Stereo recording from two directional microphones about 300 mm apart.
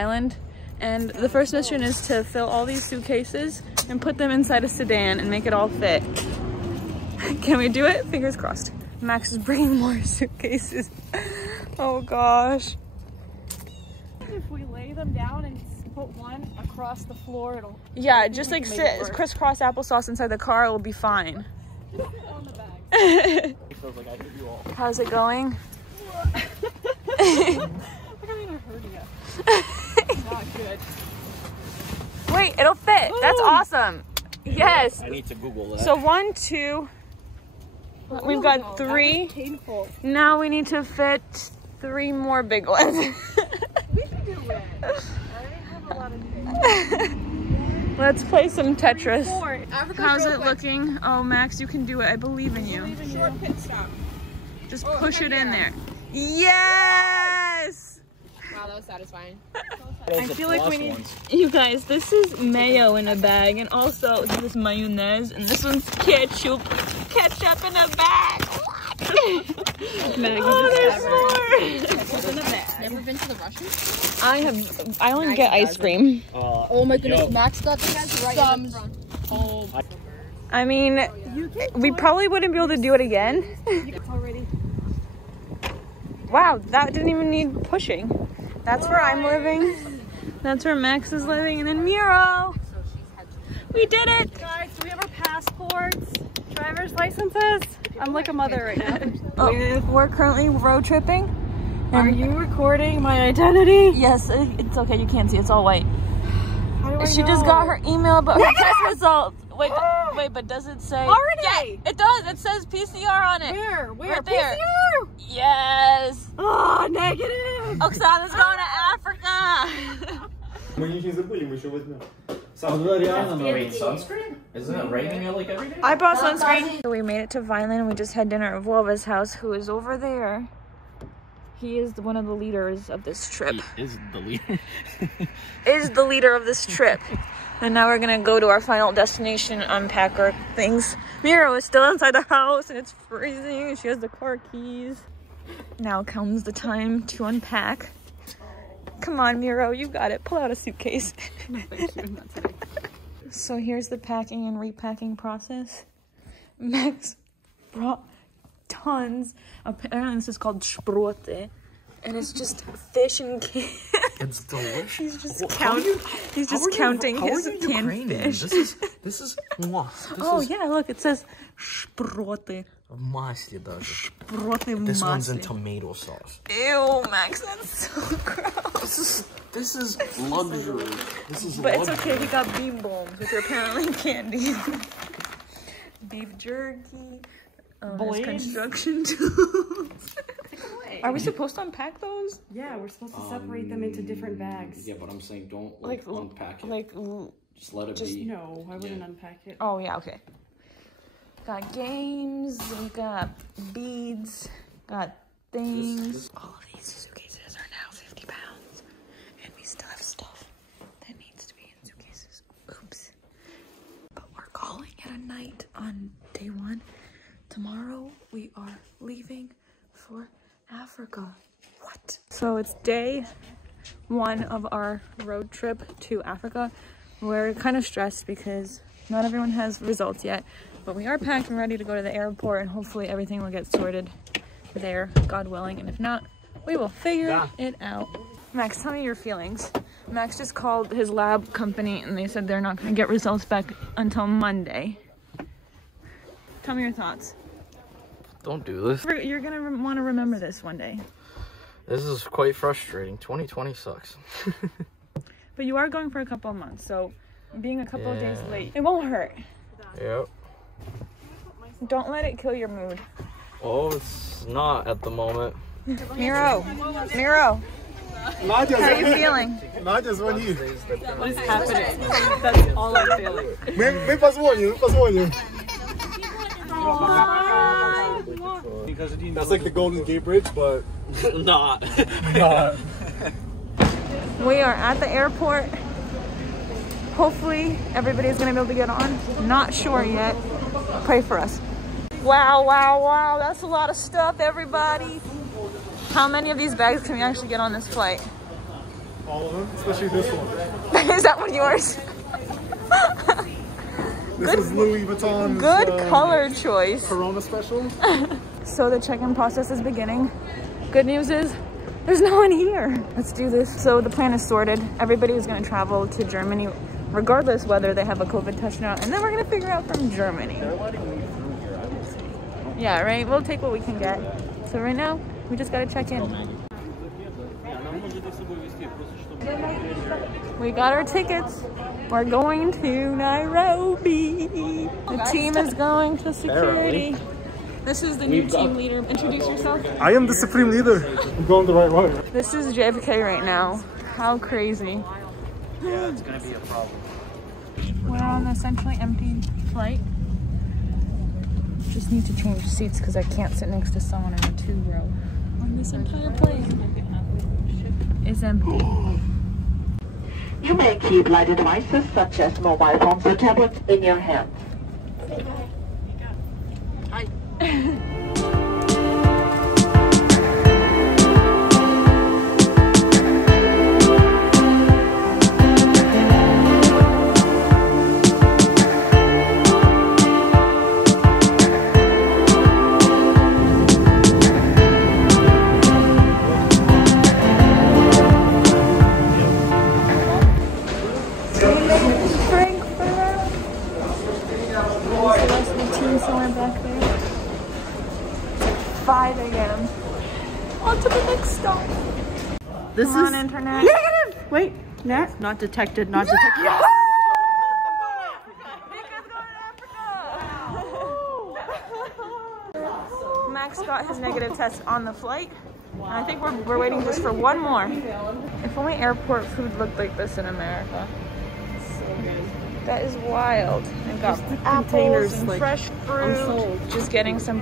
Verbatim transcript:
island. And the first mission is to fill all these suitcases and put them inside a sedan and make it all fit. Can we do it? Fingers crossed. Max is bringing more suitcases. Oh gosh. If we lay them down and put one across the floor, it'll... Yeah, just like sit crisscross applesauce inside the car, it'll be fine. On the bag. How's it going? I got in a hernia. Not good. Wait, it'll fit. Boom. That's awesome. Yes. I need to Google that. So one, two. Oh, we've got no, three. That was painful. Now we need to fit three more big ones. We can do it. I have a lot of things. Let's play some Tetris. How's it looking? Oh, Max, you can do it. I believe in you. Short pit stop. Just oh, push it in there. Yes! Wow, that was satisfying. I feel like we need... You guys, this is mayo in a bag, and also this is mayonnaise, and this one's ketchup. Ketchup in a bag. What? Oh, there's more. Ketchup in a bag. Never been to the Russians? I have. I only Max get ice cream. Uh, oh my goodness, yo. Max got the right in the front. Oh. I mean, we probably wouldn't be able to do it again. Already. Wow, that didn't even need pushing. That's where I'm living. That's where Max is living. And then Miro. We did it. Guys, do we have our passports? Driver's licenses? I'm like a mother right now. Oh, we're currently road tripping. Are you recording my identity? Yes, it's okay. You can't see. It's all white. How do I she know? Just got her email about her test results. Wait, but, wait, but does it say? Already? Yeah, it does. It says P C R on it. Where? Where? Right there. P C R? Yes. Oh, negative. Oksana's going to Africa. Wait, sunscreen? Isn't it raining like every day? I bought sunscreen. We made it to Vineland. We just had dinner at Volva's house, who is over there. He is one of the leaders of this trip. He is the leader. Is the leader of this trip. And now we're gonna go to our final destination, unpack our things. Miro is still inside the house and it's freezing and she has the car keys. Now comes the time to unpack. Come on, Miro, you got it. Pull out a suitcase. No, thank you. Not today. So here's the packing and repacking process. Max brought tons. Apparently this is called Sprote. And it's just fish and can. It's delicious. He's just well, counting. He's just counting you, his canned fish. This is this is. This oh is, yeah, look, it says Sprote. Масле даже. Sprote. This one's in tomato sauce. Ew, Max, that's so gross. This is this is luxury. This is. But luxury. It's okay. He got bean bombs, which are apparently candy. Beef jerky. Um, there's construction tools. Are we supposed to unpack those? Yeah, we're supposed to separate um, them into different bags. Yeah, but I'm saying don't like, like unpack it. Like, just let it just, be. No, I wouldn't yeah. unpack it. Oh yeah, okay. Got games. We got beads. Got things. This, this. All of these suitcases are now fifty pounds, and we still have stuff that needs to be in suitcases. Oops. But we're calling it a night on day one. Tomorrow we are leaving for Africa. What? So it's day one of our road trip to Africa. We're kind of stressed because not everyone has results yet, but we are packed and ready to go to the airport, and hopefully everything will get sorted there, God willing, and if not, we will figure yeah. it out. Max, tell me your feelings. Max just called his lab company and they said they're not going to get results back until Monday. Tell me your thoughts. Don't do this. You're going to want to remember this one day. This is quite frustrating. twenty twenty sucks. But you are going for a couple of months, so being a couple yeah. of days late, it won't hurt. Yep. Don't let it kill your mood. Oh, it's not at the moment. Miro, Miro. How are you feeling? Not just one you. What is happening? That's all I'm feeling. Me pass one you, pass one you. That's like the Golden Gate Bridge, but not. Not. We are at the airport. Hopefully everybody's gonna be able to get on. Not sure yet. Pray for us. Wow, wow, wow. That's a lot of stuff, everybody. How many of these bags can we actually get on this flight? All of them, especially this one. Is that one yours? This good, is Louis Vuitton's good uh, color choice. Corona special. So the check-in process is beginning. Good news is there's no one here. Let's do this. So the plan is sorted. Everybody is going to travel to Germany regardless whether they have a COVID test or not. And then we're going to figure out from Germany. They're letting me through here, I will see. Yeah, right? We'll take what we can get. So right now, we just gotta check in. We got our tickets. We're going to Nairobi. The team is going to security. This is the new team leader. Introduce yourself. I am the supreme leader. I'm going the right way. This is J F K right now. How crazy. Yeah, it's gonna be a problem. We're on an essentially empty flight. Just need to change seats because I can't sit next to someone in a two row. This entire plane is empty. You may keep lighted devices such as mobile phones or tablets in your hands. Hi. five A M On to the next stop. This Come is on, internet. Negative. Wait, Nat. Not detected. Not yeah! detected. Yes! Max got his negative test on the flight. And I think we're we're waiting just for one more. If only airport food looked like this in America. So good. That is wild. I've got apples and like, fresh fruit. Just getting some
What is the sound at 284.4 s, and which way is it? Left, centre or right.
Speech, centre.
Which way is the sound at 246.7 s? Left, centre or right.
Centre.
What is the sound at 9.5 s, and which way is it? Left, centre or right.
A woman's voice, centre.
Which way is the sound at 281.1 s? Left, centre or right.
Centre.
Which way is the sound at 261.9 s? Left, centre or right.
Centre.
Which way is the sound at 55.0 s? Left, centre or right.
Centre.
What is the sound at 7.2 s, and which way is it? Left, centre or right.
A woman's voice, centre.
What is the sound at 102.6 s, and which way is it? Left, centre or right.
A woman's voice, centre.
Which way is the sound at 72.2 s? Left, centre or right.
Centre.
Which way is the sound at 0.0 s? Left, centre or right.
Centre.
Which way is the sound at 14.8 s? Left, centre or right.
Centre.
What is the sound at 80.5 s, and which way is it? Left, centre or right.
Speech, centre.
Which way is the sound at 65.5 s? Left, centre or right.
Centre.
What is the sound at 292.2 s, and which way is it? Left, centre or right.
Speech, centre.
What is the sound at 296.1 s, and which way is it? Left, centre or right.
Speech, centre.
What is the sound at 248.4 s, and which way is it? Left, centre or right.
Speech, centre.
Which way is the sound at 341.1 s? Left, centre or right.
Centre.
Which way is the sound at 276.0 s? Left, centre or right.
Centre.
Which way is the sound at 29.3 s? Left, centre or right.
Centre.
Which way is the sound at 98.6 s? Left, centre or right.
Centre.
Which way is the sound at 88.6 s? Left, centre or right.
Centre.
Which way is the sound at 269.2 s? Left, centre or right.
Centre.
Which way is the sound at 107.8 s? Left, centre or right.
Centre.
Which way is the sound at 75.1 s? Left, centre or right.
Right.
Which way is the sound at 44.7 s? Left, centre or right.
Centre.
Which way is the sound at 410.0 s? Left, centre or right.
Centre.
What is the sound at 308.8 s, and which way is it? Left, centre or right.
A woman's voice, centre.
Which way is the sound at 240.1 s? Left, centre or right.
Centre.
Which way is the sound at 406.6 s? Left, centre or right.
Centre.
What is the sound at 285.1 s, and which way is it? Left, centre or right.
Speech, centre.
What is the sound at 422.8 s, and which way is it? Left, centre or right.
Speech, centre.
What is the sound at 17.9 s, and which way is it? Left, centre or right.
A woman's voice, centre.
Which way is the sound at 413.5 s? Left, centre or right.
Centre.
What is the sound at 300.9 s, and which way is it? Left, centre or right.
Speech, centre.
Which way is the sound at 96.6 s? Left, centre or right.
Centre.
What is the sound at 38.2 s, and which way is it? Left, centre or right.
Speech, centre.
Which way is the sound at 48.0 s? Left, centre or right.
Centre.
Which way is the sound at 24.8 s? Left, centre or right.
Centre.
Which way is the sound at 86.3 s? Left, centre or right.
Centre.